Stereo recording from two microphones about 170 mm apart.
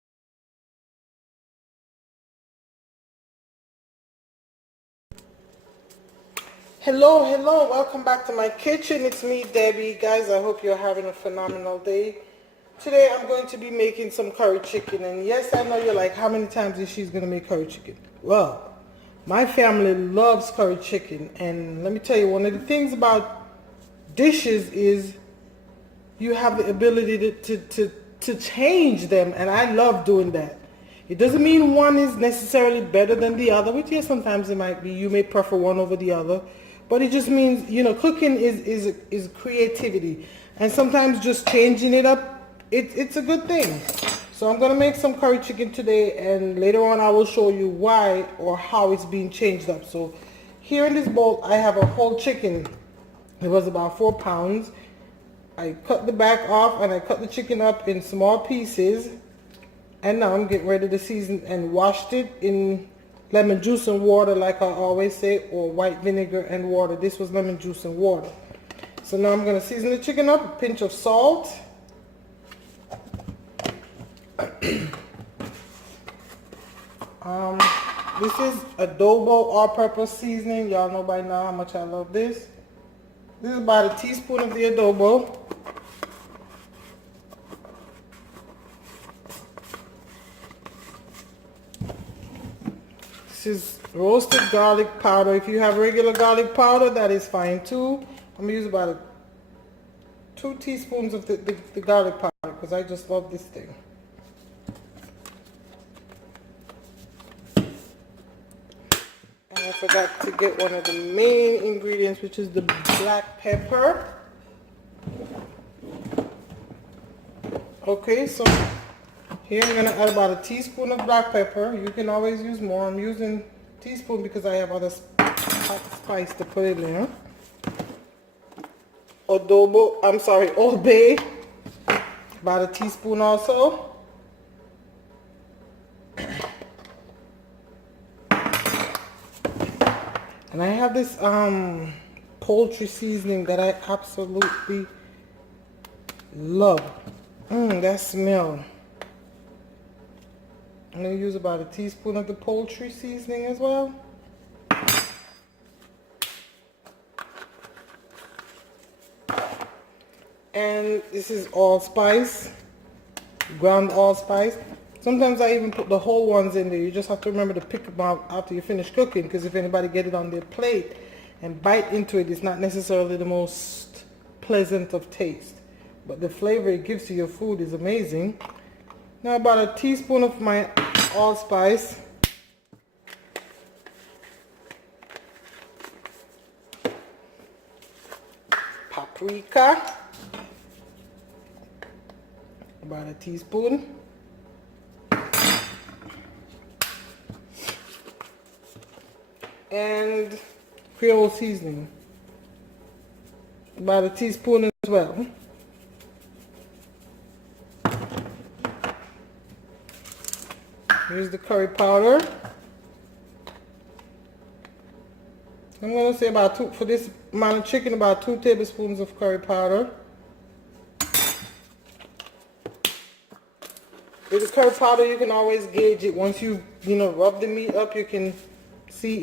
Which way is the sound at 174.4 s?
50° left (ahead or behind).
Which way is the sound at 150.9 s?
35° left (ahead or behind).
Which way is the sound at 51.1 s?
35° left (ahead or behind).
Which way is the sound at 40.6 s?
45° left (ahead or behind).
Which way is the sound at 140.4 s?
50° left (ahead or behind).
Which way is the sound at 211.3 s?
40° left (ahead or behind).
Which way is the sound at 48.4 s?
40° left (ahead or behind).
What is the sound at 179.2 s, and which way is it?
Speech, 45° left (ahead or behind).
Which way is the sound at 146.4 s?
35° left (ahead or behind).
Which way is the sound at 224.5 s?
40° left (ahead or behind).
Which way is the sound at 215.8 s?
40° left (ahead or behind).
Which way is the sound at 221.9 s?
40° right (ahead or behind).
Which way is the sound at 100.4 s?
30° left (ahead or behind).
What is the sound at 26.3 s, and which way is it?
A woman's voice, 45° left (ahead or behind).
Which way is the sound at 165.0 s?
45° left (ahead or behind).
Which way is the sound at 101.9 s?
30° left (ahead or behind).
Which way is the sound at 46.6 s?
45° left (ahead or behind).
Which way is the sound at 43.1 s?
40° left (ahead or behind).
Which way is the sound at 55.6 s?
35° left (ahead or behind).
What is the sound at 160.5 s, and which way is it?
Speech, 45° left (ahead or behind).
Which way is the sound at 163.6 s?
35° left (ahead or behind).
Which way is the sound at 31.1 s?
45° left (ahead or behind).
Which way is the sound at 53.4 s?
40° left (ahead or behind).